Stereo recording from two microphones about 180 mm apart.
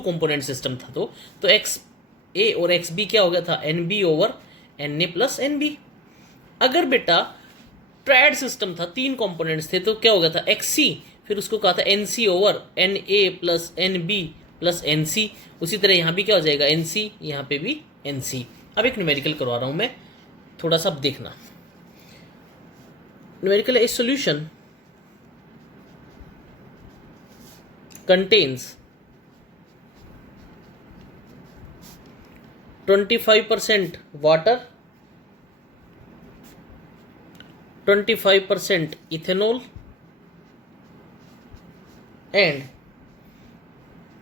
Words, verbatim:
Component system था तो तो एक्स ए और एक्स बी क्या हो गया था, N B over N A plus N B. अगर बेटा ट्रायड सिस्टम था, तीन कंपोनेंट्स थे, तो क्या हो गया था, एक्स सी, फिर उसको कहा था N C over N A plus N B plus N C. उसी तरह यहाँ भी क्या हो जाएगा, एन सी, यहाँ पे भी एन सी। अब एक न्यूमेरिकल करवा रहा हूँ मैं, थोड़ा सा देखना। Numerical A solution contains twenty-five percent water, twenty-five percent ethanol and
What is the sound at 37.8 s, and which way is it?
Speech, 85° left.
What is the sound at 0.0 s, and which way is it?
Speech, 70° left (ahead or behind).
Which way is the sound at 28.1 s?
75° left (ahead or behind).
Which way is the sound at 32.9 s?
75° left (ahead or behind).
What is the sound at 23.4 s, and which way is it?
Speech, 75° left (ahead or behind).